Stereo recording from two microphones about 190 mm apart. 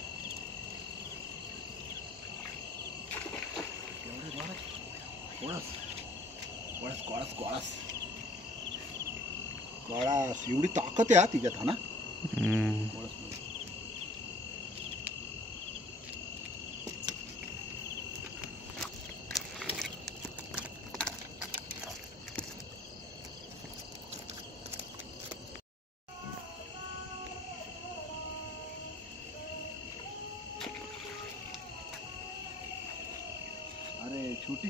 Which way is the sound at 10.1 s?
40° right (ahead or behind).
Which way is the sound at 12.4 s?
5° right (ahead or behind).